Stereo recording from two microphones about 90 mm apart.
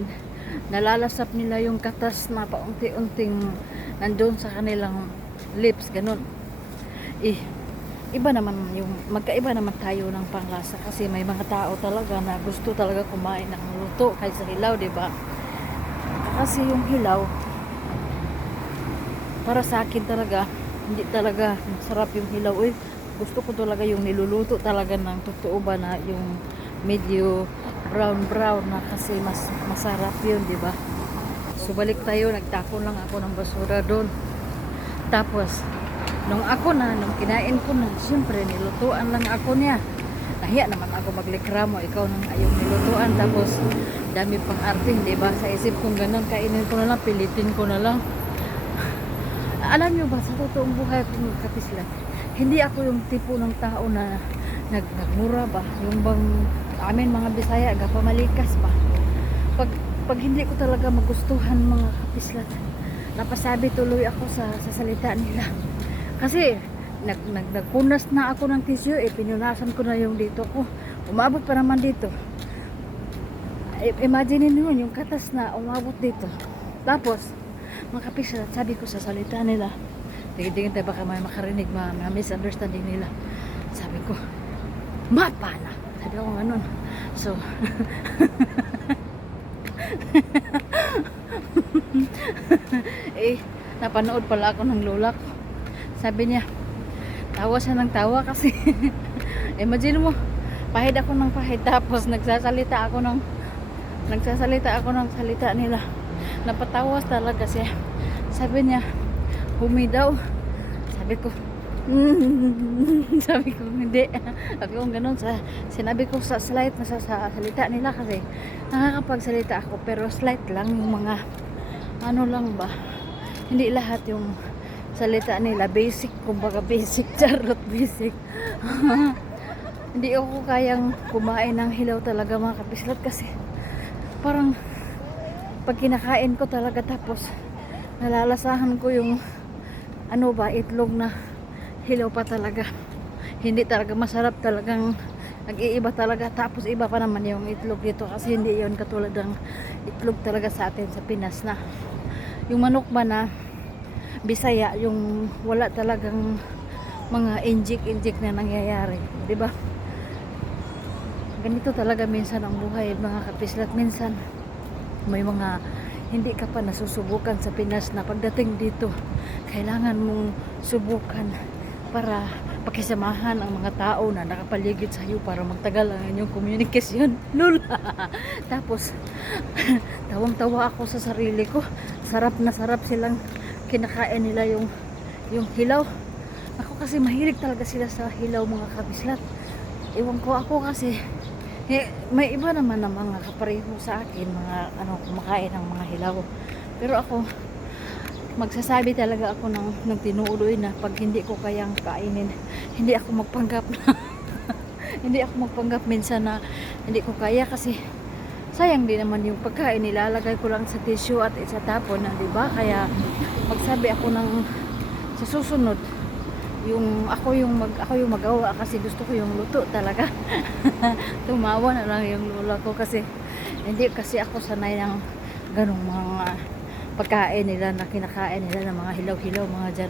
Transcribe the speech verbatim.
Nalalasap nila yung katas na paunti-unting nandun sa kanilang lips, ganun. Eh, iba naman yung, magkaiba naman tayo ng panglasa kasi may mga tao talaga na gusto talaga kumain ng luto kaysa hilaw, diba? Kasi yung hilaw, para sa akin talaga, hindi talaga masarap yung hilaw. Eh, gusto ko talaga yung niluluto talaga ng totoo ba na yung medyo brown brown na kasi mas masarap yun, di ba? So balik tayo, nagtapon lang ako ng basura doon. Tapos nung ako na, nung kinain ko na, siyempre nilutuan lang ako niya. Nahiya naman ako maglikramo, ikaw nang ayong nilutuan. Tapos dami pang arting, di ba? Sa isip kong ganun, kainin ko na lang, pilitin ko na lang. Alam nyo ba, sa totoong buhay ko ng kapislan, hindi ako yung tipo ng tao na nag nagmura ba, yung bang amin mga Bisaya gapamalikas ba, pag, pag hindi ko talaga magustuhan mga kapislan, napasabi tuloy ako sa, sa salita nila. Kasi nag, nag, nagpunas na ako ng tissue, eh pinunasan ko na yung dito ko, umabot pa naman dito. I, imagine nyo yung katas na umabot dito. Tapos mga kapislan, sabi ko sa salita nila, tingin-tingin tayo baka may makarinig, mga, mga misunderstanding nila. Sabi ko, mapa na. Sabi ko ganun. So, eh, napanood pala ako ng lola ko. Sabi niya, tawa siya ng tawa kasi, imagine mo, pahid ako ng pahid, tapos nagsasalita ako ng, nagsasalita ako ng salita nila. Napatawas talaga siya. Sabi niya, humi daw. Sabi ko, mm, sabi ko, hindi. Sabi ko, ganun. Sa, sinabi ko sa slide na sa, sa salita nila kasi nakakapagsalita ako, pero slight lang yung mga, ano lang ba, hindi lahat yung salita nila. Basic, kumbaga basic, charot, basic. Hindi ako kayang kumain ng hilaw talaga mga kapislat kasi parang pag kinakain ko talaga tapos nalalasahan ko yung ano ba, itlog na hilaw pa talaga. Hindi talaga masarap, talagang nag-iiba talaga. Tapos iba pa naman yung itlog dito kasi hindi yun katulad ng itlog talaga sa atin sa Pinas na yung manok ba na Bisaya, yung wala talagang mga injik-injik na nangyayari, di ba? Ganito talaga minsan ang buhay mga kapislat. Minsan may mga hindi ka pa nasusubukan sa Pinas na pagdating dito kailangan mong subukan para pakisamahan ang mga tao na nakapaligid sa iyo para magtagal ang inyong komunikasyon. Lula! Tapos tawang-tawa ako sa sarili ko. Sarap na sarap silang kinakain nila yung yung hilaw. Ako kasi mahilig talaga sila sa hilaw mga kapislat. Iwan ko ako kasi eh, may iba naman na mga kapareho sa akin, mga ano, kumakain ng mga hilaw. Pero ako, magsasabi talaga ako ng, ng tinuuloy na pag hindi ko kayang kainin, hindi ako magpanggap na hindi ako magpanggap minsan na hindi ko kaya kasi sayang din naman yung pagkain, nilalagay ko lang sa tissue at isa tapon na, diba? Kaya magsabi ako ng sa susunod, yung ako yung mag ako yung magawa kasi gusto ko yung luto talaga. Tumawa na lang yung lola ko kasi hindi kasi ako sanay ng ganung mga pagkain nila na kinakain nila ng mga hilaw-hilaw mga dyan.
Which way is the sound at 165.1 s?
20° left (ahead or behind).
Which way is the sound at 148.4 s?
30° left (ahead or behind).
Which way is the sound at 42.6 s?
20° right (ahead or behind).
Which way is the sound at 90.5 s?
20° left (ahead or behind).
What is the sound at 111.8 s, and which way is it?
Music, 30° left (ahead or behind).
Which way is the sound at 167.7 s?
10° left (ahead or behind).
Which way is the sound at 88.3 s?
10° left (ahead or behind).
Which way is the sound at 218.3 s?
15° left (ahead or behind).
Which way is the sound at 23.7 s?
5° left (ahead or behind).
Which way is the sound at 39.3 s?
20° left (ahead or behind).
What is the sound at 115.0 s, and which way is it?
A woman's voice, 15° left (ahead or behind).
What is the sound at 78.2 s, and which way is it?
A woman's voice, 15° left (ahead or behind).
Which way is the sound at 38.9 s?
10° left (ahead or behind).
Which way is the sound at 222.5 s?
20° left (ahead or behind).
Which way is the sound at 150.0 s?
20° left (ahead or behind).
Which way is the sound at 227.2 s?
20° left (ahead or behind).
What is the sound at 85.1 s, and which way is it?
A woman's voice, 25° right (ahead or behind).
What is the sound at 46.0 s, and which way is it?
Speech, 10° left (ahead or behind).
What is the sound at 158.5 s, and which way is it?
Speech, 25° left (ahead or behind).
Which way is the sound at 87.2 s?
20° left (ahead or behind).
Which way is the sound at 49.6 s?
15° left (ahead or behind).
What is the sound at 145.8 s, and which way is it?
Speech, 15° left (ahead or behind).